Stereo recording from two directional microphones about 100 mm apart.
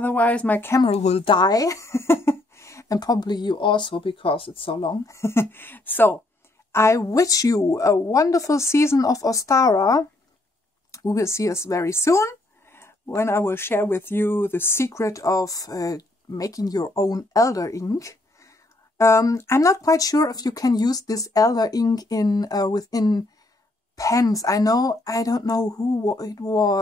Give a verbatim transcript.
Otherwise my camera will die. And probably you also, because it's so long. So, I wish you a wonderful season of Ostara. We will see us very soon, when I will share with you the secret of uh, making your own Elder ink. Um, I'm not quite sure if you can use this Elder ink in uh, within pens. I know, I don't know who it was.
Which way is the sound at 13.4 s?
25° left (ahead or behind).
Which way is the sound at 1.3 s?
40° left (ahead or behind).